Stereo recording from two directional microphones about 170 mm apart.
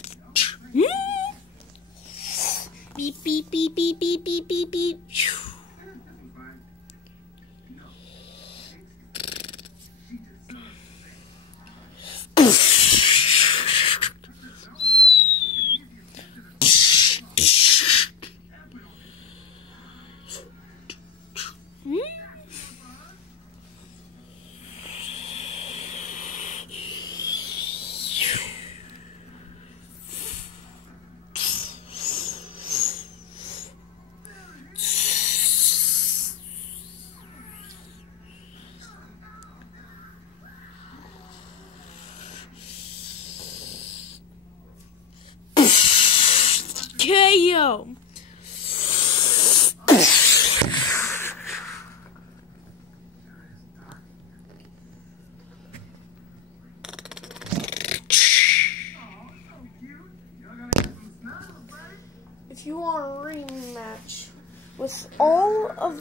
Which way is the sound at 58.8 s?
10° left (ahead or behind).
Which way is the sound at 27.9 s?
35° left (ahead or behind).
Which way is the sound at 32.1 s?
35° left (ahead or behind).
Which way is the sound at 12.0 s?
30° left (ahead or behind).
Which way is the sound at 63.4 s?
10° left (ahead or behind).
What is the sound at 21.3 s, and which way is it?
Dog, 35° left (ahead or behind).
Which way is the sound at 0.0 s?
40° left (ahead or behind).